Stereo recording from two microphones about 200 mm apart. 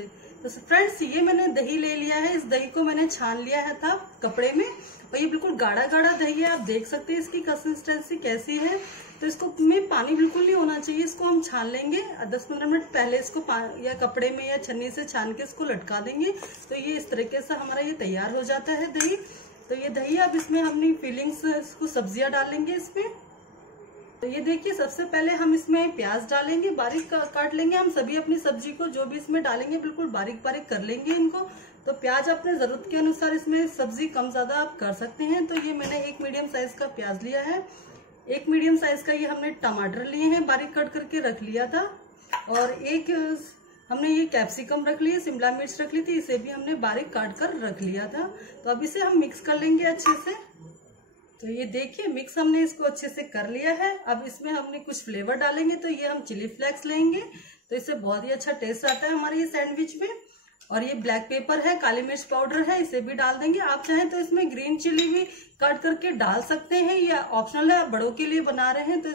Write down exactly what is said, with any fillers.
तो फ्रेंड्स ये मैंने दही ले लिया है, इस दही को मैंने छान लिया है था कपड़े में और ये बिल्कुल गाढ़ा गाढ़ा दही है। आप देख सकते हैं इसकी कंसिस्टेंसी कैसी है। तो इसको में पानी बिल्कुल नहीं होना चाहिए, इसको हम छान लेंगे। दस पंद्रह मिनट पहले इसको या कपड़े में या छन्नी से छान के इसको लटका देंगे तो ये इस तरीके से हमारा ये तैयार हो जाता है दही। तो ये दही अब इसमें हमने फीलिंग्स इसको सब्जियां डालेंगे इसमें। तो ये देखिए सबसे पहले हम इसमें प्याज डालेंगे, बारीक काट लेंगे। हम सभी अपनी सब्जी को जो भी इसमें डालेंगे बिल्कुल बारीक बारीक कर लेंगे इनको। तो प्याज अपने जरूरत के अनुसार इसमें सब्जी कम ज्यादा आप कर सकते हैं। तो ये मैंने एक मीडियम साइज का प्याज लिया है, एक मीडियम साइज का ये हमने टमाटर लिए हैं, बारीक कट करके रख लिया था। और एक हमने ये कैप्सिकम रख लिया, शिमला मिर्च रख ली थी, इसे भी हमने बारीक काट कर रख लिया था। तो अब इसे हम मिक्स कर लेंगे अच्छे से। तो ये देखिए मिक्स हमने इसको अच्छे से कर लिया है। अब इसमें हमने कुछ फ्लेवर डालेंगे। तो ये हम चिली फ्लेक्स लेंगे, तो इससे बहुत ही अच्छा टेस्ट आता है हमारे ये सैंडविच में। और ये ब्लैक पेपर है, काली मिर्च पाउडर है, इसे भी डाल देंगे। आप चाहें तो इसमें ग्रीन चिली भी कट करके डाल सकते हैं, या ऑप्शनल है, आप बड़ों के लिए बना रहे हैं तो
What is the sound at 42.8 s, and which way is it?
A woman's voice, 50° left (ahead or behind).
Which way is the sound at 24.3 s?
50° left (ahead or behind).